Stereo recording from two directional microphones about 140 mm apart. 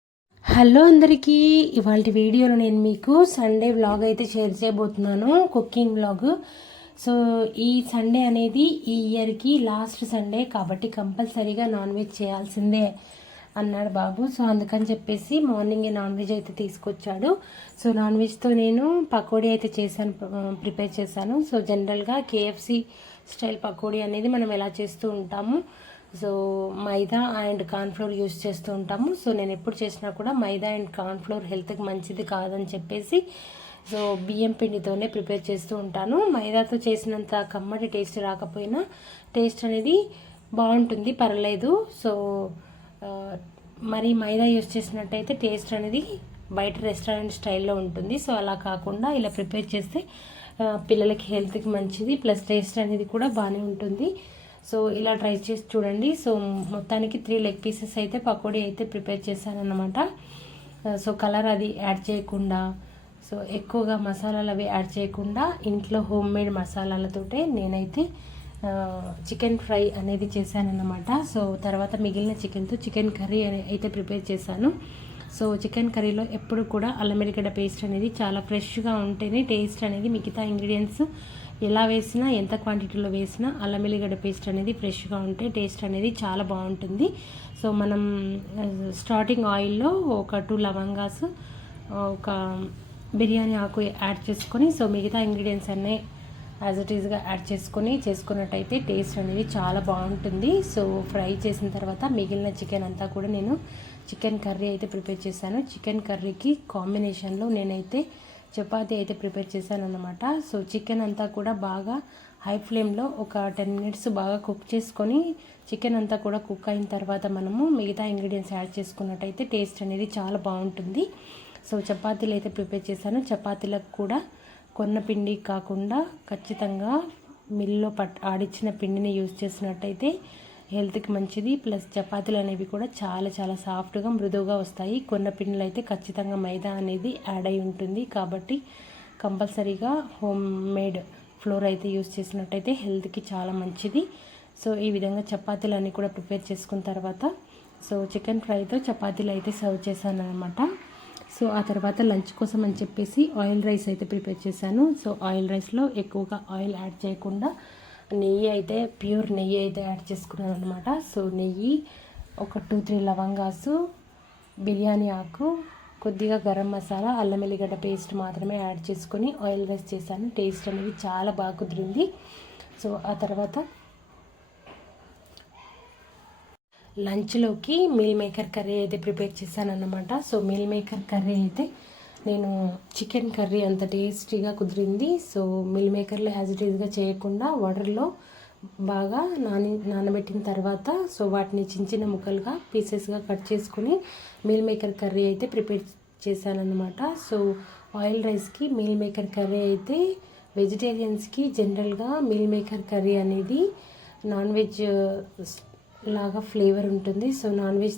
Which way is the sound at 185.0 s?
20° left (ahead or behind).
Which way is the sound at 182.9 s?
40° left (ahead or behind).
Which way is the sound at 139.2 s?
15° left (ahead or behind).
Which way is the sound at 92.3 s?
15° left (ahead or behind).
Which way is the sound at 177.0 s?
10° left (ahead or behind).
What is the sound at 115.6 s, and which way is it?
A woman's voice, 20° left (ahead or behind).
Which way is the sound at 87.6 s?
10° left (ahead or behind).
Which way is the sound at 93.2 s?
20° left (ahead or behind).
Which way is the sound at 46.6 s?
15° left (ahead or behind).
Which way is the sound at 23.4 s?
20° left (ahead or behind).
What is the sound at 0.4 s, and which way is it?
A woman's voice, 60° left (ahead or behind).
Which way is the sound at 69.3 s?
20° left (ahead or behind).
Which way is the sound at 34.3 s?
15° left (ahead or behind).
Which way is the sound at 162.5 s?
25° left (ahead or behind).